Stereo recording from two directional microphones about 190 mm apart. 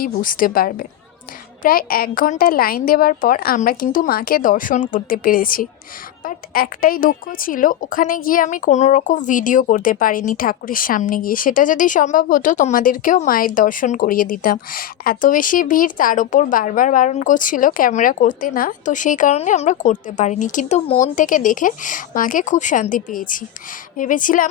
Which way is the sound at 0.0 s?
45° left (ahead or behind).